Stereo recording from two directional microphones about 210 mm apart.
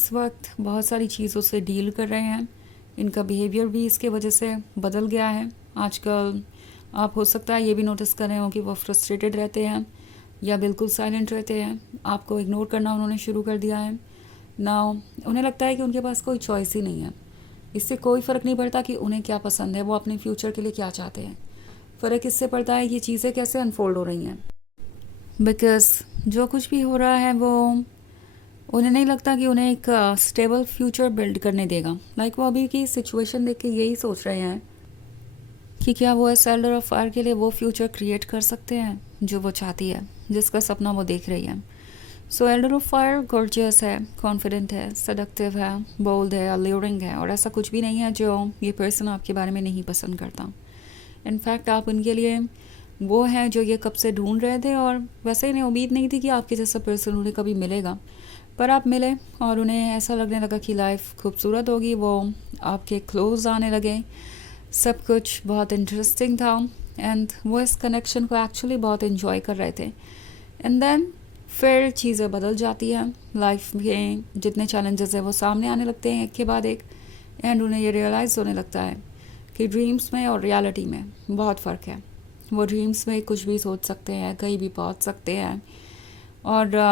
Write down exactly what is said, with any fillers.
इस वक्त बहुत सारी चीज़ों से डील कर रहे हैं। इनका बिहेवियर भी इसके वजह से बदल गया है। आजकल आप हो सकता है ये भी नोटिस कर रहे हो कि वो फ्रस्ट्रेटेड रहते हैं या बिल्कुल साइलेंट रहते हैं। आपको इग्नोर करना उन्होंने शुरू कर दिया है ना। उन्हें लगता है कि उनके पास कोई चॉइस ही नहीं है। इससे कोई फ़र्क नहीं पड़ता कि उन्हें क्या पसंद है, वो अपने फ्यूचर के लिए क्या चाहते हैं। फ़र्क इससे पड़ता है ये चीज़ें कैसे अनफोल्ड हो रही हैं। बिकॉज़ जो कुछ भी हो रहा है वो उन्हें नहीं लगता कि उन्हें एक स्टेबल फ्यूचर बिल्ड करने देगा। लाइक वो अभी की सिचुएशन देख के यही सोच रहे हैं कि क्या वो एस एल्डर ऑफ फायर के लिए वो फ्यूचर क्रिएट कर सकते हैं जो वो चाहती है, जिसका सपना वो देख रही है। सो एल्डर ऑफ फायर गॉर्जियस है, कॉन्फिडेंट है, सेडक्टिव है, बोल्ड है, अल्यूरिंग है, और ऐसा कुछ भी नहीं है जो ये पर्सन आपके बारे में नहीं पसंद करता। इनफैक्ट आप उनके लिए वो हैं जो ये कब से ढूंढ रहे थे, और वैसे इन्हें उम्मीद नहीं थी कि आपके जैसा पर्सन उन्हें कभी मिलेगा, पर आप मिले और उन्हें ऐसा लगने लगा कि लाइफ खूबसूरत होगी। वो आपके क्लोज आने लगे, सब कुछ बहुत इंटरेस्टिंग था एंड वो इस कनेक्शन को एक्चुअली बहुत इन्जॉय कर रहे थे। एंड देन फिर चीज़ें बदल जाती हैं। लाइफ में जितने चैलेंजेस हैं वो सामने आने लगते हैं एक के बाद एक, एंड उन्हें ये रियलाइज़ होने लगता है कि ड्रीम्स में और रियलिटी में बहुत फ़र्क है। वो ड्रीम्स में कुछ भी सोच सकते हैं, कहीं भी पहुंच सकते हैं, और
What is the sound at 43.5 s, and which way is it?
A woman's voice, 35° left (ahead or behind).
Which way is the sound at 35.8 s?
40° left (ahead or behind).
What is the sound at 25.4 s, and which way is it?
Speech, 40° left (ahead or behind).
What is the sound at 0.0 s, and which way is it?
A woman's voice, 35° left (ahead or behind).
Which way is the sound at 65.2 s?
35° left (ahead or behind).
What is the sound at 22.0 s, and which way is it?
A woman's voice, 25° left (ahead or behind).